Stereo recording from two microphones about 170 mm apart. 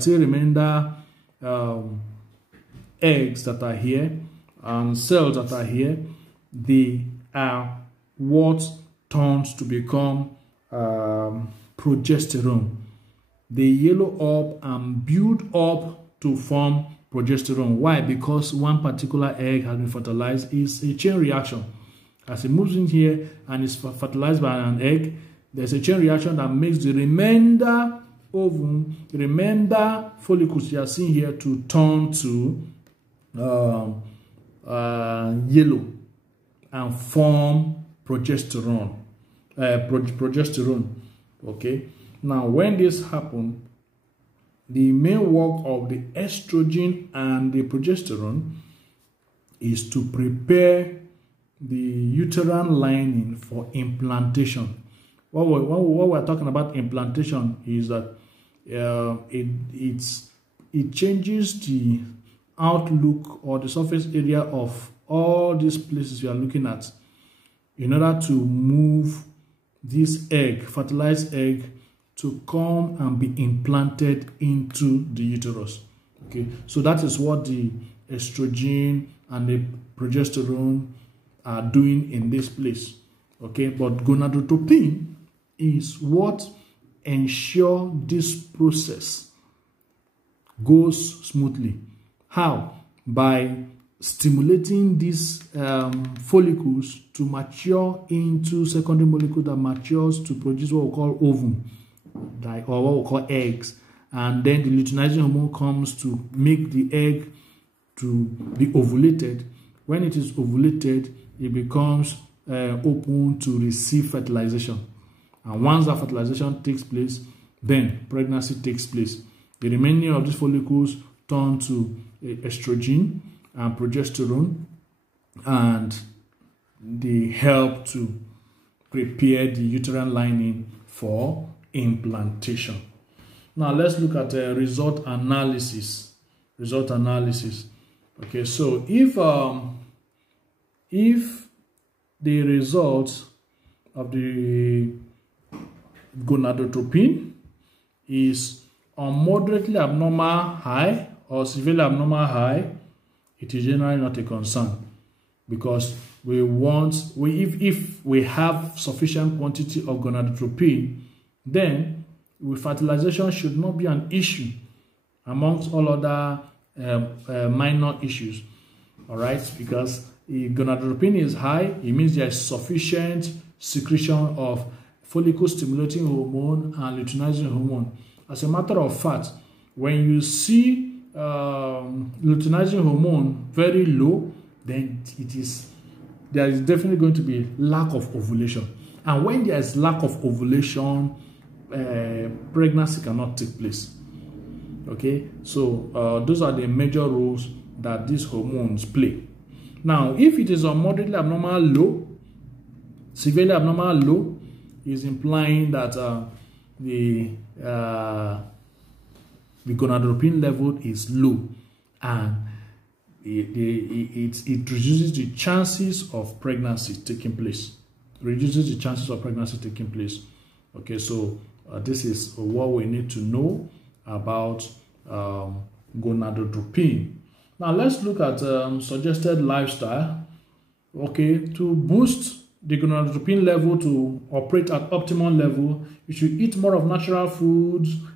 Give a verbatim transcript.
still remainder um, eggs that are here and cells that are here, they are what turns to become um, progesterone. They yellow up and build up to form progesterone. Why? Because one particular egg has been fertilized. It's a chain reaction. As it moves in here and is fertilized by an egg, there's a chain reaction that makes the remainder ovum, the remainder follicles you are seeing here to turn to um, uh, yellow and form progesterone. Uh, pro progesterone. Okay. Now, when this happens, the main work of the estrogen and the progesterone is to prepare the uterine lining for implantation. What we're, what we're talking about implantation is that uh, it it's it changes the outlook or the surface area of all these places you are looking at in order to move this egg, fertilized egg, to come and be implanted into the uterus. Okay, so that is what the estrogen and the progesterone are doing in this place. Okay, but gonadotropin is what ensure this process goes smoothly. How? By stimulating these um, follicles to mature into secondary molecule that matures to produce what we call ovum, like, or what we call eggs, and then the luteinizing hormone comes to make the egg to be ovulated. When it is ovulated, it becomes uh, open to receive fertilization, and once that fertilization takes place, then pregnancy takes place. The remaining of these follicles turn to uh, estrogen and progesterone, and they help to prepare the uterine lining for implantation. Now let's look at a uh, result analysis. Result analysis. Okay, so if um, if the results of the gonadotropin is on moderately abnormal high or severely abnormal high, it is generally not a concern, because we want we if, if we have sufficient quantity of gonadotropin, then fertilization should not be an issue amongst all other uh, uh, minor issues. All right, because if gonadotropin is high, it means there is sufficient secretion of follicle stimulating hormone and luteinizing hormone. As a matter of fact, when you see um, luteinizing hormone very low, then it is there is definitely going to be lack of ovulation, and when there is lack of ovulation, uh, pregnancy cannot take place. Okay, so uh, those are the major roles that these hormones play. Now, if it is a moderately abnormal low, severely abnormal low is implying that uh, the uh, the gonadotropin level is low, and it, it, it, it reduces the chances of pregnancy taking place. Reduces the chances of pregnancy taking place. Okay, so uh, this is what we need to know about um, gonadotropin. Now let's look at um, suggested lifestyle. Okay, to boost the gonadotropin level to operate at optimal level, you should eat more of natural foods,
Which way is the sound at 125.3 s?
15° right (ahead or behind).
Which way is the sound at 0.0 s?
15° right (ahead or behind).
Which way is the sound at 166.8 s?
5° right (ahead or behind).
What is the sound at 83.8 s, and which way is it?
A man's voice, centre (ahead or behind).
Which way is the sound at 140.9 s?
10° right (ahead or behind).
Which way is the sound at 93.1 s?
10° right (ahead or behind).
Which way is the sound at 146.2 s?
10° right (ahead or behind).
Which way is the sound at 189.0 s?
15° right (ahead or behind).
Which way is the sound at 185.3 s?
5° right (ahead or behind).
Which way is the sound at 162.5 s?
10° right (ahead or behind).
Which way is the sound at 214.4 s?
10° right (ahead or behind).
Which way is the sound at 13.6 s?
20° right (ahead or behind).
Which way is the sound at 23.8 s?
15° right (ahead or behind).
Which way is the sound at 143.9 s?
10° right (ahead or behind).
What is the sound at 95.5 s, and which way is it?
Speech, 15° right (ahead or behind).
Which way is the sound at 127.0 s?
15° right (ahead or behind).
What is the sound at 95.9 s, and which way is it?
Speech, 5° left (ahead or behind).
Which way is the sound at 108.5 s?
10° right (ahead or behind).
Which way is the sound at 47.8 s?
10° right (ahead or behind).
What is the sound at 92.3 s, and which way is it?
Speech, 10° right (ahead or behind).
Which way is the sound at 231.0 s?
5° right (ahead or behind).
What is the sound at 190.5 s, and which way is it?
Speech, 15° right (ahead or behind).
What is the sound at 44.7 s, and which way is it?
A man's voice, 10° right (ahead or behind).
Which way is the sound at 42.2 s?
10° right (ahead or behind).